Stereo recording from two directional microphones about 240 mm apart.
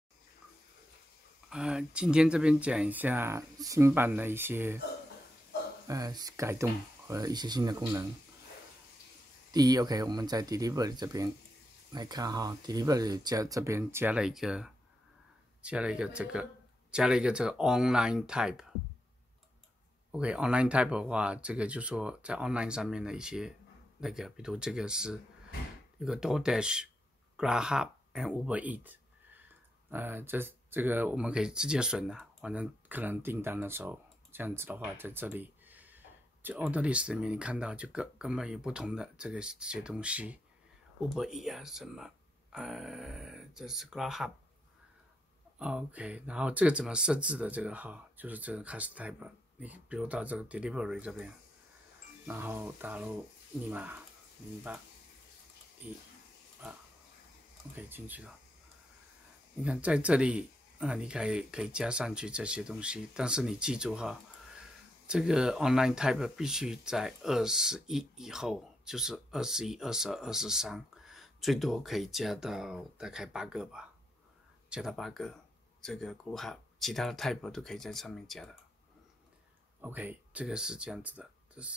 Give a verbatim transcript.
呃，今天这边讲一下新版的一些呃改动和一些新的功能。第一 ，OK， 我们在 Delivery 这边来看哈 ，Delivery 加这边加了一个加了一个这个加了一个这个 Online Type。OK，Online Type 的话，这个就说在 Online 上面的一些那个，比如这个是一个 DoorDash、Grubhub and Uber Eats， 呃，这这个我们可以直接选的，反正客人订单的时候，这样子的话，在这里就 Order List 里面你看到就根根本有不同的这个这些东西 ，Uber Eats 啊什么，呃，这是 Grubhub。OK， 然后这个怎么设置的？这个哈，就是这个 Custom Type， 你比如到这个 Delivery 这边，然后打入密码零八一八 ，OK 进去了。你看在这里啊，你可以可以加上去这些东西，但是你记住哈，这个 Online Type 必须在二十一以后，就是二十一、二十二、二十三，最多可以加到大概八个吧，加到八个。这个Grubhub其他的 type 都可以在上面加的。OK， 这个是这样子的，这是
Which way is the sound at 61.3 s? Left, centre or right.
Centre.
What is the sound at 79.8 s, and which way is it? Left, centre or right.
Speech, centre.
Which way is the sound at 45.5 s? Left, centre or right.
Centre.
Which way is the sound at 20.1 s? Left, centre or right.
Centre.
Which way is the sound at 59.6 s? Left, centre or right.
Centre.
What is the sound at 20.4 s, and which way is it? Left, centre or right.
Speech, centre.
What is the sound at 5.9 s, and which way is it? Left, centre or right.
Speech, centre.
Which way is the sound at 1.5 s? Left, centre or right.
Centre.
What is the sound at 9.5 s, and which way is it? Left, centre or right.
Speech, centre.